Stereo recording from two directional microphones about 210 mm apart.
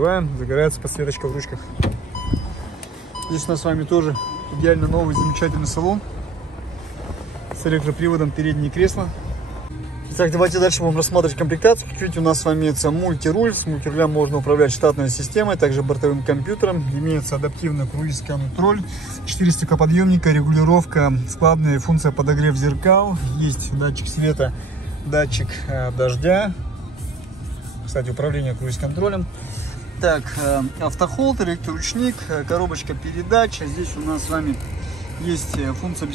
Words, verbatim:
Загорается подсветочка в ручках. Здесь у нас с вами тоже идеально новый замечательный салон с электроприводом, передние кресла. Итак, давайте дальше будем рассматривать комплектацию. Как видите, у нас с вами имеется мультируль. С мультирулем можно управлять штатной системой, также бортовым компьютером. Имеется адаптивный круиз-контроль, четыре стеклоподъемника, регулировка, складная функция подогрев зеркал. Есть датчик света, датчик э, дождя. Кстати, управление круиз-контролем. Так, э, автохолд, электроручник, коробочка передач. Здесь у нас с вами есть функция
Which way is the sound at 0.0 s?
5° left (ahead or behind).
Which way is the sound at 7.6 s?
5° right (ahead or behind).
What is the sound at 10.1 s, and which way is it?
Speech, 10° left (ahead or behind).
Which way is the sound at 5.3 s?
Centre (ahead or behind).